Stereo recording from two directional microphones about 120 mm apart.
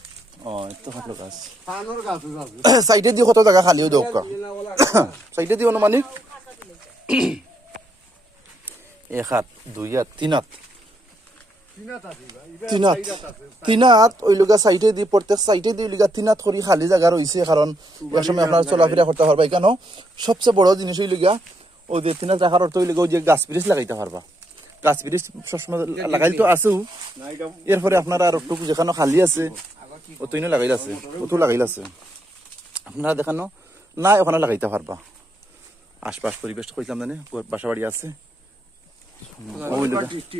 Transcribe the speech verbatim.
সাইডে দিয়ে কত জায়গা খালিও দেখ সাইডে দিয়ে অনুমানিক এক হাত দুই হাত তিন হাত তিন হাত তিন হাত ওই লগা সাইডে দিয়ে প্রত্যেক সাইডে দিয়ে লগা তিন হাত করে খালি জায়গা রয়েছে কারণ এক সময় আপনার চলাফেরা করতে পারবা কেন সবচেয়ে বড় জিনিস ওই লগা ওই যে তিন হাত রাখার অর্থ ওই লগা ওই যে গাছ ব্রিজ লাগাইতে পারবা গাছ ব্রিজ সবসময় লাগাই তো আছেও এরপরে আপনার আর টুকু যেখানে খালি আছে ও তুই লাগাইল আছে ও তো লাগাইল আছে আপনারা দেখানো না ওখানে লাগাইতে পারবা আশপাশ পরিবেশ কইলাম জানে বাসা বাড়ি আছে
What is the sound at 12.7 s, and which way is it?
Speech, 40° right (ahead or behind).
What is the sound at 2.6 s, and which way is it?
Speech, 30° right (ahead or behind).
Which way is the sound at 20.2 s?
40° right (ahead or behind).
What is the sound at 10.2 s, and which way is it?
Speech, 40° right (ahead or behind).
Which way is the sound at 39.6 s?
15° right (ahead or behind).